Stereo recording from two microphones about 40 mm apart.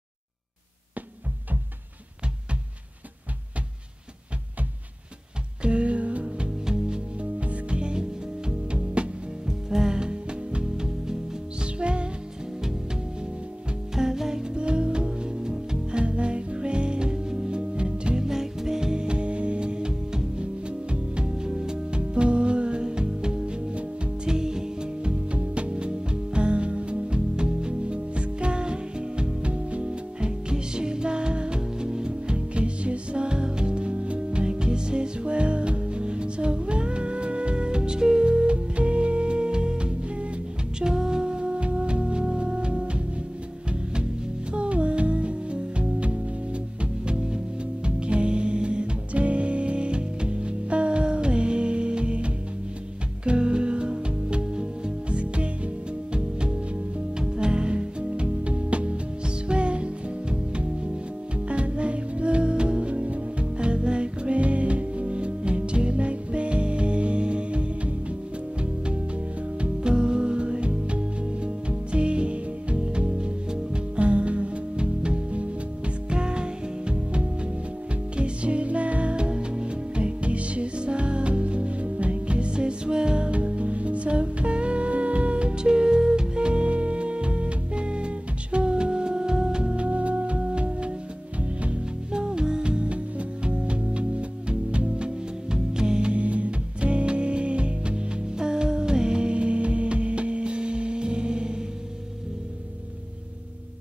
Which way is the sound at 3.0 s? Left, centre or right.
Right.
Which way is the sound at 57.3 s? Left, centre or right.
Right.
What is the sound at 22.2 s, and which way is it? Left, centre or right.
Music, right.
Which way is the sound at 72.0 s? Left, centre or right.
Right.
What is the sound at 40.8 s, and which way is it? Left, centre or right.
Music, centre.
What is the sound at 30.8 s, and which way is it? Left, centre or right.
Music, right.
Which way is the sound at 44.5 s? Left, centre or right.
Right.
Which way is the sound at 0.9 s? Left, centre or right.
Right.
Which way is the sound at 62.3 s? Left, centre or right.
Right.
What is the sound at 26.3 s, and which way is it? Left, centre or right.
Music, right.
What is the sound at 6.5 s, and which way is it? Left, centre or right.
Music, centre.